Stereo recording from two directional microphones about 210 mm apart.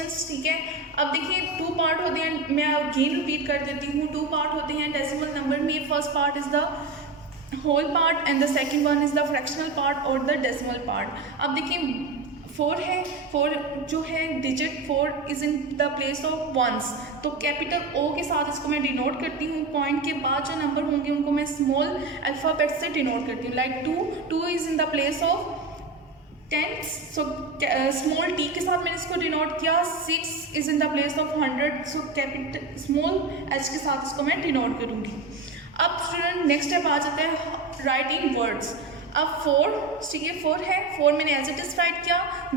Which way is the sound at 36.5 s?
65° right (ahead or behind).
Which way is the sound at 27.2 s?
65° right (ahead or behind).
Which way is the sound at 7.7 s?
60° right (ahead or behind).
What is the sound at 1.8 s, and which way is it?
A woman's voice, 60° right (ahead or behind).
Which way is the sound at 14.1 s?
60° right (ahead or behind).